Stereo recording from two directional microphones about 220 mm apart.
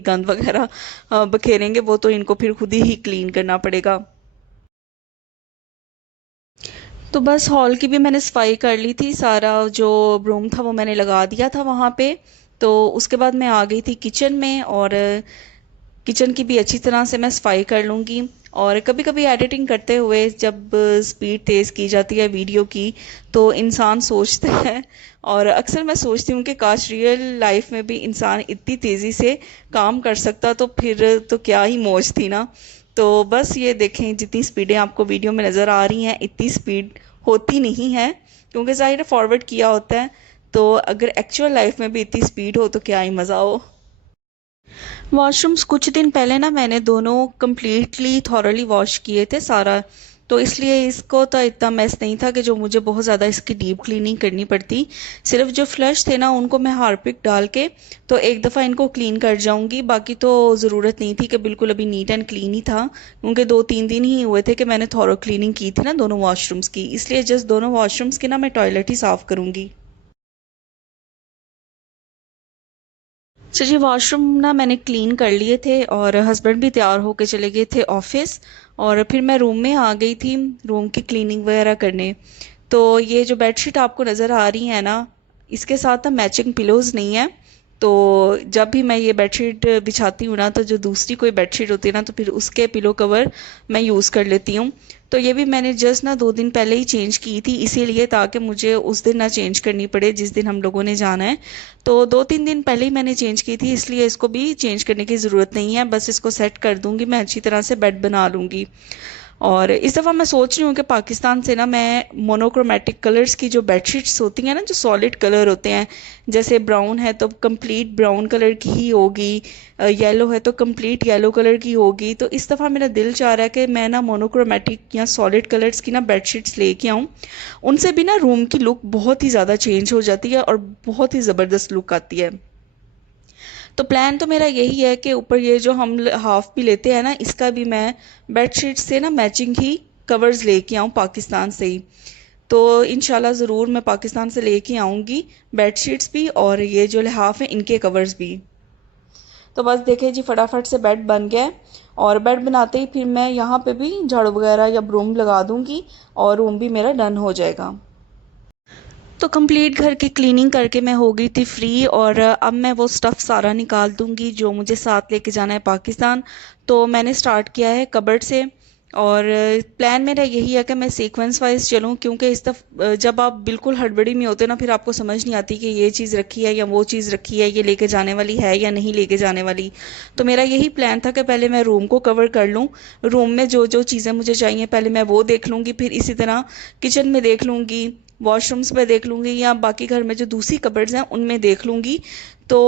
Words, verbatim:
गंद वगैरह बखेरेंगे वो तो इनको फिर खुद ही क्लीन करना पड़ेगा। तो बस हॉल की भी मैंने सफाई कर ली थी, सारा जो रूम था वो मैंने लगा दिया था वहाँ पे। तो उसके बाद मैं आ गई थी किचन में, और किचन की भी अच्छी तरह से मैं सफाई कर लूँगी। और कभी कभी एडिटिंग करते हुए जब स्पीड तेज़ की जाती है वीडियो की तो इंसान सोचता है, और अक्सर मैं सोचती हूँ कि काश रियल लाइफ में भी इंसान इतनी तेज़ी से काम कर सकता तो फिर तो क्या ही मौज थी ना। तो बस ये देखें, जितनी स्पीडें आपको वीडियो में नज़र आ रही हैं इतनी स्पीड होती नहीं है, क्योंकि ज़ाहिर फॉरवर्ड किया होता है। तो अगर एक्चुअल लाइफ में भी इतनी स्पीड हो तो क्या ही मज़ा हो। वॉशरूम्स कुछ दिन पहले ना मैंने दोनों कम्प्लीटली थॉरली वॉश किए थे सारा, तो इसलिए इसको तो इतना मैस नहीं था कि जो मुझे बहुत ज़्यादा इसकी डीप क्लीनिंग करनी पड़ती। सिर्फ जो फ्लश थे ना उनको मैं हार्पिक डाल के तो एक दफ़ा इनको क्लीन कर जाऊंगी, बाकी तो ज़रूरत नहीं थी कि बिल्कुल अभी नीट एंड क्लीन ही था, क्योंकि दो तीन दिन ही हुए थे कि मैंने थॉरो क्लीनिंग की थी ना दोनों वॉशरूम्स की, इसलिए जस्ट दोनों वॉशरूम्स की ना मैं टॉयलेट ही साफ़ करूँगी। अच्छा जी, वॉशरूम ना मैंने क्लीन कर लिए थे और हस्बैंड भी तैयार होके चले गए थे ऑफिस, और फिर मैं रूम में आ गई थी रूम की क्लीनिंग वगैरह करने। तो ये जो बेडशीट आपको नज़र आ रही है ना, इसके साथ ना मैचिंग पिलोज़ नहीं है, तो जब भी मैं ये बेडशीट बिछाती हूँ ना तो जो दूसरी कोई बेडशीट होती है ना तो फिर उसके पिलो कवर मैं यूज़ कर लेती हूँ। तो ये भी मैंने जस्ट ना दो दिन पहले ही चेंज की थी, इसीलिए ताकि मुझे उस दिन ना चेंज करनी पड़े जिस दिन हम लोगों ने जाना है। तो दो तीन दिन पहले ही मैंने चेंज की थी, इसलिए इसको भी चेंज करने की ज़रूरत नहीं है, बस इसको सेट कर दूँगी मैं, अच्छी तरह से बेड बना लूँगी। और इस दफ़ा मैं सोच रही हूँ कि पाकिस्तान से ना मैं मोनोक्रोमेटिक कलर्स की जो बेडशीट्स होती हैं ना, जो सॉलिड कलर होते हैं, जैसे ब्राउन है तो कंप्लीट ब्राउन कलर की ही होगी, येलो है तो कंप्लीट येलो कलर की होगी। तो इस दफ़ा मेरा दिल चाह रहा है कि मैं ना मोनोक्रोमेटिक या सॉलिड कलर्स की ना बेडशीट्स लेके आऊँ। उनसे भी ना रूम की लुक बहुत ही ज़्यादा चेंज हो जाती है और बहुत ही ज़बरदस्त लुक आती है। तो प्लान तो मेरा यही है कि ऊपर ये जो हम हाफ भी लेते हैं ना, इसका भी मैं बेडशीट से ना मैचिंग ही कवर्स लेके आऊँ पाकिस्तान से ही। तो इंशाल्लाह ज़रूर मैं पाकिस्तान से लेके आऊँगी बेडशीट्स भी, और ये जो लिहाफ हैं इनके कवर्स भी। तो बस देखें जी, फटाफट से बेड बन गया, और बेड बनाते ही फिर मैं यहाँ पे भी झाड़ू वगैरह या ब्रूम लगा दूँगी और रूम भी मेरा डन हो जाएगा। तो कंप्लीट घर की क्लीनिंग करके मैं हो गई थी फ्री, और अब मैं वो स्टफ़ सारा निकाल दूंगी जो मुझे साथ लेके जाना है पाकिस्तान। तो मैंने स्टार्ट किया है कबर्ड से, और प्लान मेरा यही है कि मैं सीक्वेंस वाइज चलूँ, क्योंकि इस दफ़ जब आप बिल्कुल हड़बड़ी में होते ना फिर आपको समझ नहीं आती कि ये चीज़ रखी है या वो चीज़ रखी है, ये लेके जाने वाली है या नहीं लेके जाने वाली। तो मेरा यही प्लान था कि पहले मैं रूम को कवर कर लूँ, रूम में जो जो चीज़ें मुझे चाहिए पहले मैं वो देख लूँगी, फिर इसी तरह किचन में देख लूँगी, वॉशरूम्स में देख लूँगी, या बाकी घर में जो दूसरी कबर्ड्स हैं उनमें देख लूँगी। तो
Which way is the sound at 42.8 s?
40° right (ahead or behind).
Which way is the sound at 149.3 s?
25° right (ahead or behind).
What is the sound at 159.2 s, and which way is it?
A woman's voice, 45° right (ahead or behind).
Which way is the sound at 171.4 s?
45° right (ahead or behind).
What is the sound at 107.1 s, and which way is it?
A woman's voice, 45° right (ahead or behind).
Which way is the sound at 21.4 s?
40° right (ahead or behind).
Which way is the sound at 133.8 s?
45° right (ahead or behind).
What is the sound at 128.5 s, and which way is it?
A woman's voice, 40° right (ahead or behind).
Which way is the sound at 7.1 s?
45° right (ahead or behind).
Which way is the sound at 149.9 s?
25° right (ahead or behind).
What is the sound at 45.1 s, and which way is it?
A woman's voice, 45° right (ahead or behind).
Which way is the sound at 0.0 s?
45° right (ahead or behind).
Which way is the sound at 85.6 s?
40° right (ahead or behind).